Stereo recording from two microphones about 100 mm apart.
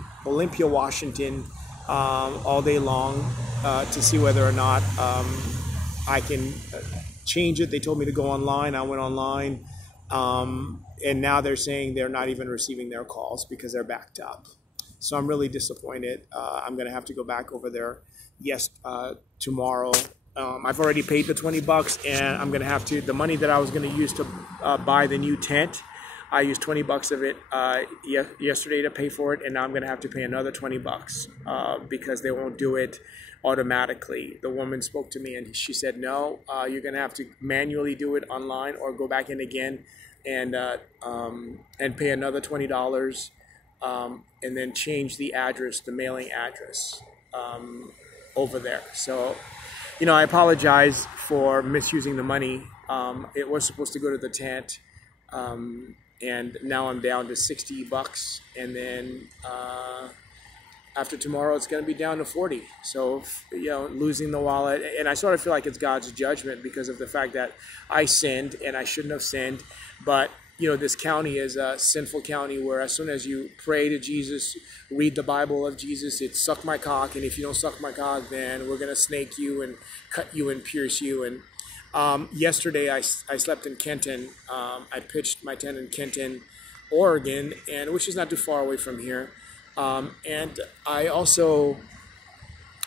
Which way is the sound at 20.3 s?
Centre (ahead or behind).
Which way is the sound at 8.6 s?
10° right (ahead or behind).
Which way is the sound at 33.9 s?
Centre (ahead or behind).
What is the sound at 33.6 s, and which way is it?
Speech, 10° right (ahead or behind).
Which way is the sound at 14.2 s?
35° right (ahead or behind).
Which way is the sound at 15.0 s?
5° left (ahead or behind).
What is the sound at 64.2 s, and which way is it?
Speech, 5° left (ahead or behind).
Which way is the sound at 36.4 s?
30° right (ahead or behind).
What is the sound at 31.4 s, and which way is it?
Speech, 10° right (ahead or behind).